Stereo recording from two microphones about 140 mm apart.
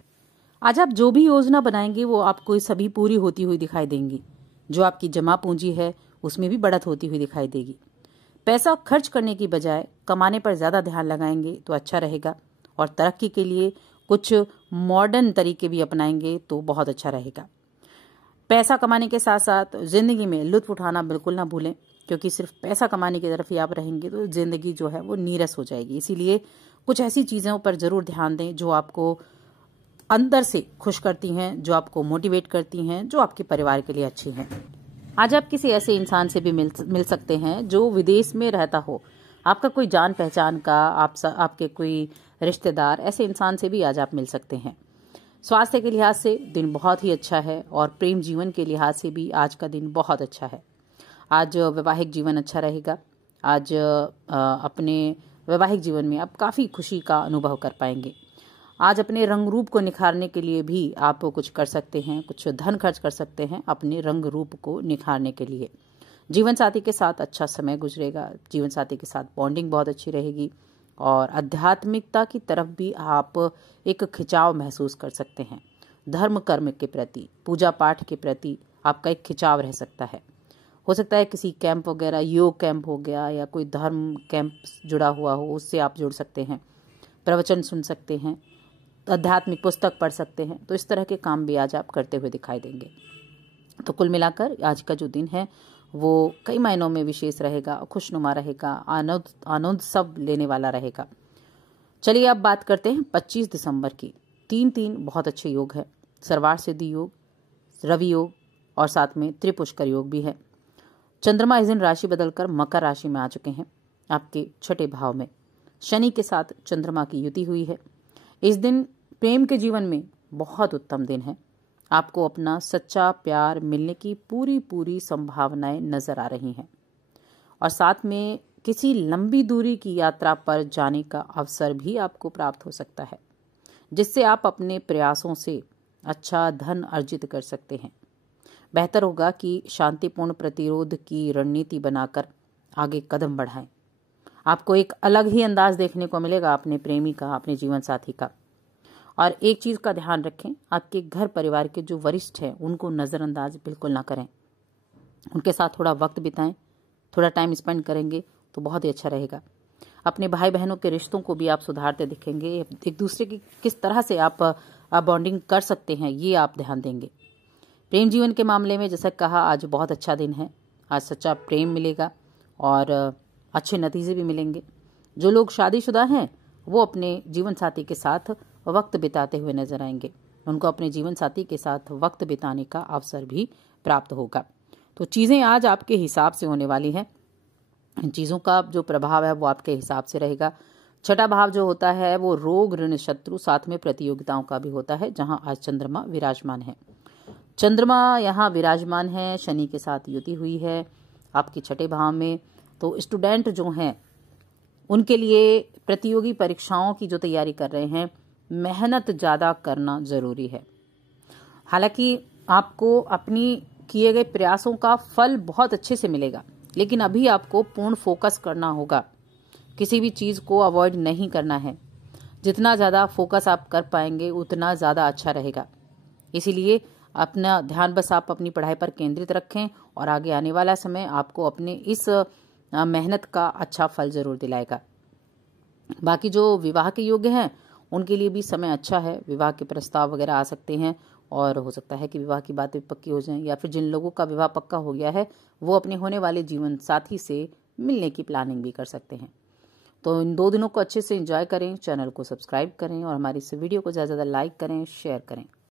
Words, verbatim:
आज आप जो भी योजना बनाएंगे वो आपको सभी पूरी होती हुई दिखाई देंगी। जो आपकी जमा पूंजी है उसमें भी बढ़त होती हुई दिखाई देगी। पैसा खर्च करने की बजाय कमाने पर ज्यादा ध्यान लगाएंगे तो अच्छा रहेगा, और तरक्की के लिए कुछ मॉडर्न तरीके भी अपनाएंगे तो बहुत अच्छा रहेगा। पैसा कमाने के साथ साथ जिंदगी में लुत्फ उठाना बिल्कुल ना भूलें, क्योंकि सिर्फ पैसा कमाने की तरफ ही आप रहेंगे तो जिंदगी जो है वो नीरस हो जाएगी। इसीलिए कुछ ऐसी चीजों पर जरूर ध्यान दें जो आपको अंदर से खुश करती हैं, जो आपको मोटिवेट करती हैं, जो आपके परिवार के लिए अच्छी हैं। आज आप किसी ऐसे इंसान से भी मिल मिल सकते हैं जो विदेश में रहता हो। आपका कोई जान पहचान का, आप आपके कोई रिश्तेदार, ऐसे इंसान से भी आज आप मिल सकते हैं। स्वास्थ्य के लिहाज से दिन बहुत ही अच्छा है, और प्रेम जीवन के लिहाज से भी आज का दिन बहुत अच्छा है। आज वैवाहिक जीवन अच्छा रहेगा। आज अपने वैवाहिक जीवन में आप काफ़ी खुशी का अनुभव कर पाएंगे। आज अपने रंग रूप को निखारने के लिए भी आप कुछ कर सकते हैं, कुछ धन खर्च कर सकते हैं अपने रंग रूप को निखारने के लिए। जीवन साथी के साथ अच्छा समय गुजरेगा। जीवन साथी के साथ बॉन्डिंग बहुत अच्छी रहेगी, और आध्यात्मिकता की तरफ भी आप एक खिंचाव महसूस कर सकते हैं। धर्म कर्म के प्रति, पूजा पाठ के प्रति आपका एक खिंचाव रह सकता है। हो सकता है किसी कैंप वगैरह, योग कैंप हो गया या कोई धर्म कैंप जुड़ा हुआ हो, उससे आप जुड़ सकते हैं। प्रवचन सुन सकते हैं, आध्यात्मिक पुस्तक पढ़ सकते हैं। तो इस तरह के काम भी आज आप करते हुए दिखाई देंगे। तो कुल मिलाकर आज का जो दिन है वो कई मायनों में विशेष रहेगा, खुशनुमा रहेगा, आनंद आनंद सब लेने वाला रहेगा। चलिए अब बात करते हैं पच्चीस दिसंबर की। तीन तीन बहुत अच्छे योग है। सर्वार्थ सिद्धि योग, रवि योग, और साथ में त्रिपुष्कर योग भी है। चंद्रमा इस दिन राशि बदलकर मकर राशि में आ चुके हैं, आपके छठे भाव में। शनि के साथ चंद्रमा की युति हुई है। इस दिन प्रेम के जीवन में बहुत उत्तम दिन है। आपको अपना सच्चा प्यार मिलने की पूरी पूरी संभावनाएं नजर आ रही हैं, और साथ में किसी लंबी दूरी की यात्रा पर जाने का अवसर भी आपको प्राप्त हो सकता है, जिससे आप अपने प्रयासों से अच्छा धन अर्जित कर सकते हैं। बेहतर होगा कि शांतिपूर्ण प्रतिरोध की रणनीति बनाकर आगे कदम बढ़ाएं। आपको एक अलग ही अंदाज देखने को मिलेगा अपने प्रेमी का, अपने जीवन साथी का। और एक चीज का ध्यान रखें, आपके घर परिवार के जो वरिष्ठ हैं उनको नजरअंदाज बिल्कुल ना करें। उनके साथ थोड़ा वक्त बिताएं, थोड़ा टाइम स्पेंड करेंगे तो बहुत ही अच्छा रहेगा। अपने भाई बहनों के रिश्तों को भी आप सुधारते दिखेंगे। एक दूसरे की किस तरह से आप बॉन्डिंग कर सकते हैं ये आप ध्यान देंगे। प्रेम जीवन के मामले में जैसा कहा, आज बहुत अच्छा दिन है। आज सच्चा प्रेम मिलेगा और अच्छे नतीजे भी मिलेंगे। जो लोग शादीशुदा हैं वो अपने जीवन साथी के साथ वक्त बिताते हुए नजर आएंगे। उनको अपने जीवन साथी के साथ वक्त बिताने का अवसर भी प्राप्त होगा। तो चीजें आज आपके हिसाब से होने वाली हैं। इन चीजों का जो प्रभाव है वो आपके हिसाब से रहेगा। छठा भाव जो होता है वो रोग, ऋण, शत्रु, साथ में प्रतियोगिताओं का भी होता है, जहां आज चंद्रमा विराजमान है। चंद्रमा यहाँ विराजमान है, शनि के साथ युति हुई है आपके छठे भाव में। तो स्टूडेंट जो हैं उनके लिए प्रतियोगी परीक्षाओं की जो तैयारी कर रहे हैं, मेहनत ज्यादा करना जरूरी है। हालांकि आपको अपनी किए गए प्रयासों का फल बहुत अच्छे से मिलेगा, लेकिन अभी आपको पूर्ण फोकस करना होगा। किसी भी चीज को अवॉइड नहीं करना है। जितना ज्यादा फोकस आप कर पाएंगे उतना ज्यादा अच्छा रहेगा। इसीलिए अपना ध्यान बस आप अपनी पढ़ाई पर केंद्रित रखें, और आगे आने वाला समय आपको अपने इस मेहनत का अच्छा फल जरूर दिलाएगा। बाकी जो विवाह के योग्य हैं उनके लिए भी समय अच्छा है। विवाह के प्रस्ताव वगैरह आ सकते हैं, और हो सकता है कि विवाह की बातें पक्की हो जाएं, या फिर जिन लोगों का विवाह पक्का हो गया है वो अपने होने वाले जीवन साथी से मिलने की प्लानिंग भी कर सकते हैं। तो इन दो दिनों को अच्छे से एंजॉय करें। चैनल को सब्सक्राइब करें और हमारी इस वीडियो को ज़्यादा से ज़्यादा लाइक करें, शेयर करें।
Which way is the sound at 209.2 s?
15° right (ahead or behind).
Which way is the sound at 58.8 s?
20° right (ahead or behind).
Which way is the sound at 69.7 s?
30° right (ahead or behind).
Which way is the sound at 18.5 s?
30° right (ahead or behind).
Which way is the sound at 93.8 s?
35° right (ahead or behind).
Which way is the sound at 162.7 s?
25° right (ahead or behind).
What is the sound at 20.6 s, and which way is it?
A woman's voice, 15° right (ahead or behind).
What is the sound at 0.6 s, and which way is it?
A woman's voice, 25° right (ahead or behind).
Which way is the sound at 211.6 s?
20° right (ahead or behind).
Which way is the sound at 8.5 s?
25° right (ahead or behind).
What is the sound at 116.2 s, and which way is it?
A woman's voice, 25° right (ahead or behind).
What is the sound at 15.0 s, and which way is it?
A woman's voice, 30° right (ahead or behind).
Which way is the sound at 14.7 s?
15° right (ahead or behind).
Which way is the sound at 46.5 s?
20° right (ahead or behind).